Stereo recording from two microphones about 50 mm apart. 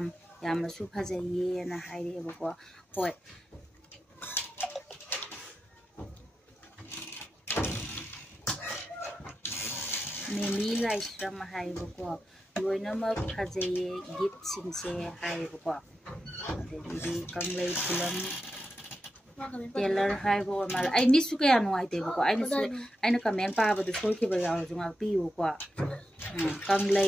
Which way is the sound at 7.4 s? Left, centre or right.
Left.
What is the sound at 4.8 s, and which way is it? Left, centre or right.
Tick-tock, left.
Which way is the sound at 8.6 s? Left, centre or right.
Left.